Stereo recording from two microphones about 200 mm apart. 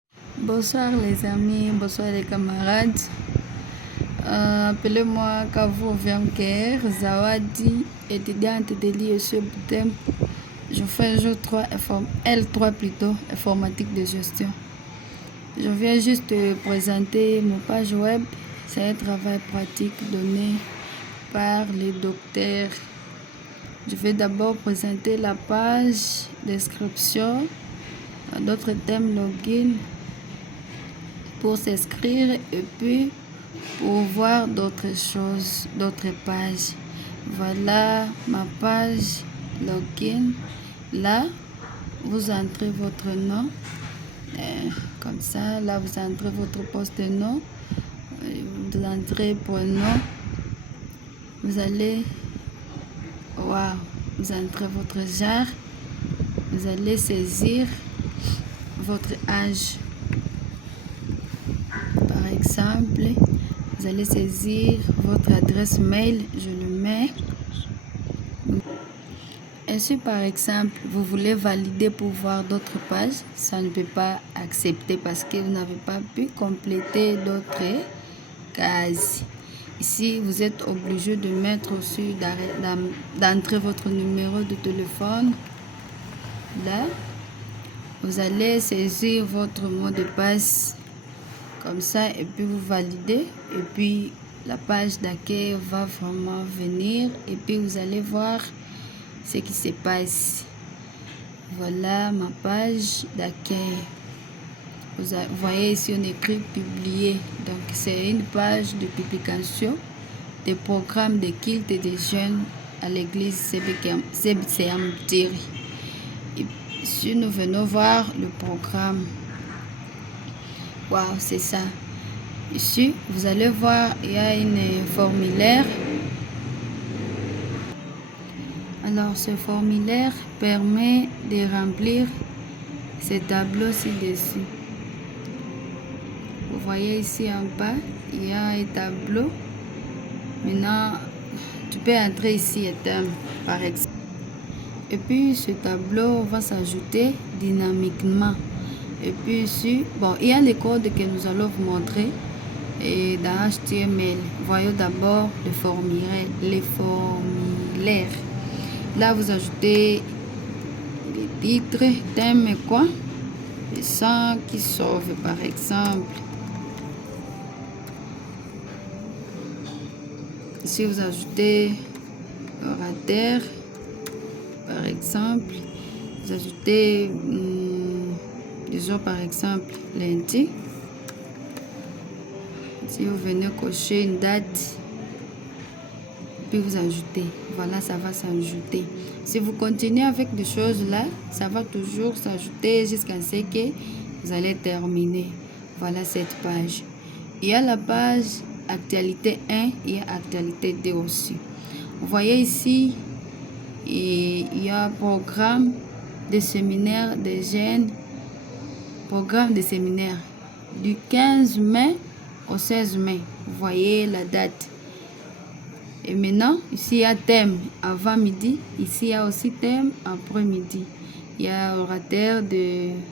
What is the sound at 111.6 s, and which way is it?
Speech, 50° right (ahead or behind).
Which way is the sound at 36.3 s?
45° right (ahead or behind).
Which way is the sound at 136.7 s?
50° right (ahead or behind).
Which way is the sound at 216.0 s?
50° right (ahead or behind).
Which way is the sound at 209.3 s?
50° right (ahead or behind).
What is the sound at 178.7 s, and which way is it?
A woman's voice, 50° right (ahead or behind).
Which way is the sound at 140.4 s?
50° right (ahead or behind).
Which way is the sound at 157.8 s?
45° right (ahead or behind).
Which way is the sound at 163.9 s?
40° right (ahead or behind).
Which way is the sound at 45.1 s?
45° right (ahead or behind).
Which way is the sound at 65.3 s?
45° right (ahead or behind).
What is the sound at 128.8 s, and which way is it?
Speech, 50° right (ahead or behind).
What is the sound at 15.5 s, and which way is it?
Speech, 50° right (ahead or behind).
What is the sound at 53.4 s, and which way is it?
Speech, 45° right (ahead or behind).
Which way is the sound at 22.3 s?
50° right (ahead or behind).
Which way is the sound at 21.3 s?
45° right (ahead or behind).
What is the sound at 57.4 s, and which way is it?
Speech, 45° right (ahead or behind).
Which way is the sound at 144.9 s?
50° right (ahead or behind).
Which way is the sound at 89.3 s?
50° right (ahead or behind).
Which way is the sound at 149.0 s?
50° right (ahead or behind).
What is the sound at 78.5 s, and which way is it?
A woman's voice, 50° right (ahead or behind).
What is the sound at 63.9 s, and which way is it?
A woman's voice, 90° right.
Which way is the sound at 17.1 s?
90° right.